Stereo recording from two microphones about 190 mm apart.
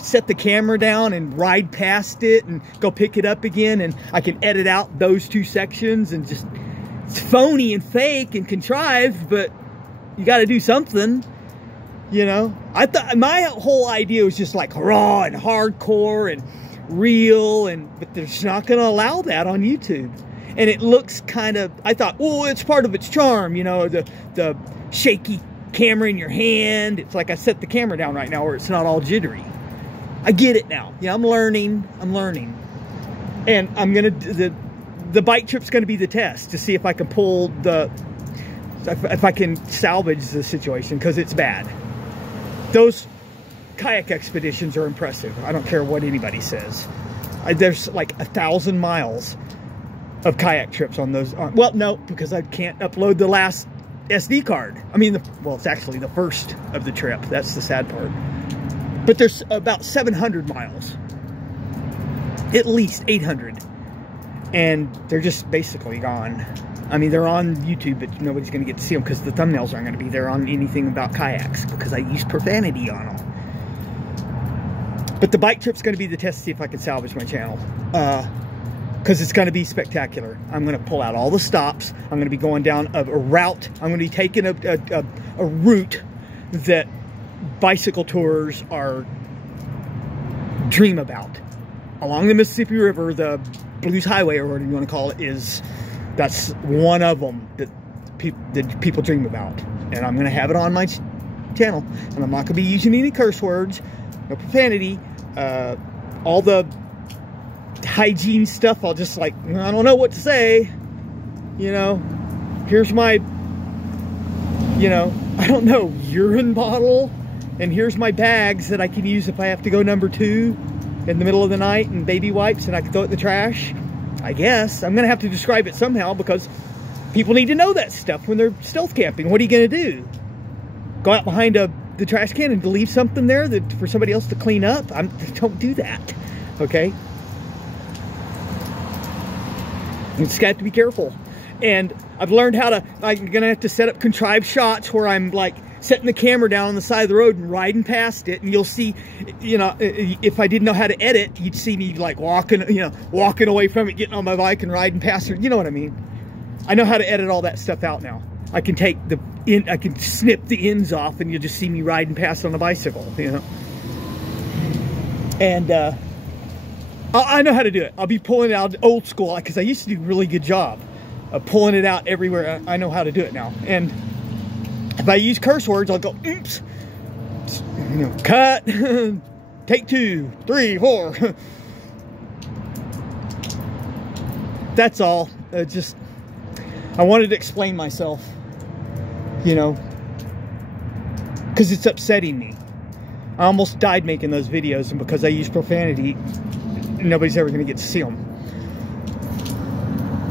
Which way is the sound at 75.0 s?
15° left (ahead or behind).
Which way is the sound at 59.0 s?
20° left (ahead or behind).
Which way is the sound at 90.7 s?
10° left (ahead or behind).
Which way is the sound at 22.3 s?
15° left (ahead or behind).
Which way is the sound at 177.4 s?
15° left (ahead or behind).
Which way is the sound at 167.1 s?
15° left (ahead or behind).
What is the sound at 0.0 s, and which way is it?
Speech, 15° left (ahead or behind).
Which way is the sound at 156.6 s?
15° left (ahead or behind).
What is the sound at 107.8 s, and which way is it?
Speech, 15° left (ahead or behind).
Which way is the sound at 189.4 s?
20° left (ahead or behind).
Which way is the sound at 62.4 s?
15° left (ahead or behind).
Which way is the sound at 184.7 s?
15° left (ahead or behind).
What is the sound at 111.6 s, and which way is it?
Speech, 10° left (ahead or behind).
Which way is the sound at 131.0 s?
10° left (ahead or behind).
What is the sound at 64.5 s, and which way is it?
Speech, 10° left (ahead or behind).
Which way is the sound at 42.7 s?
10° left (ahead or behind).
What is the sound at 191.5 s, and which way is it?
Speech, 20° left (ahead or behind).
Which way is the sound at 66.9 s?
10° left (ahead or behind).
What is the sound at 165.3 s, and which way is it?
Speech, 15° left (ahead or behind).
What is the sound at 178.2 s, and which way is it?
Speech, 10° left (ahead or behind).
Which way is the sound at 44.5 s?
10° left (ahead or behind).